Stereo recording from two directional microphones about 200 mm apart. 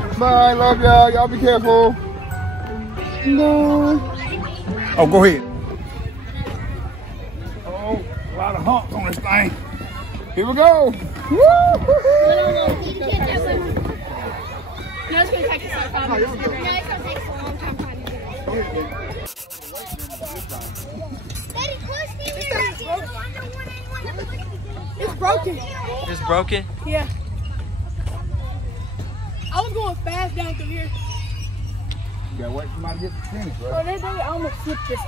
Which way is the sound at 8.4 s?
35° right (ahead or behind).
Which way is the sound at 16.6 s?
55° right (ahead or behind).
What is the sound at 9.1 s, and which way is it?
A woman's voice, 50° right (ahead or behind).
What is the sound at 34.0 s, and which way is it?
Speech, 15° left (ahead or behind).